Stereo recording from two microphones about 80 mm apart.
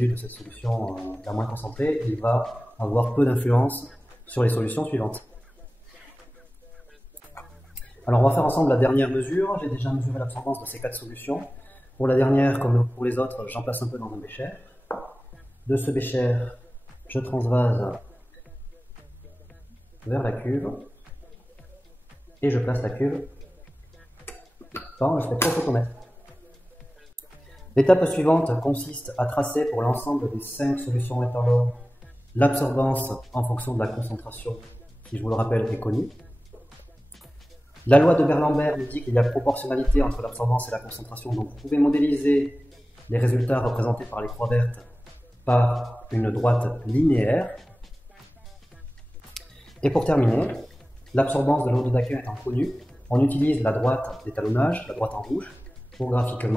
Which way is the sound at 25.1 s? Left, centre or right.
Left.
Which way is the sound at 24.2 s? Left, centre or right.
Left.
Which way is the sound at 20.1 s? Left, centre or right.
Left.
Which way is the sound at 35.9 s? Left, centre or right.
Centre.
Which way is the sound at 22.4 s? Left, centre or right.
Left.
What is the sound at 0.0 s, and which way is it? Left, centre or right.
Speech, left.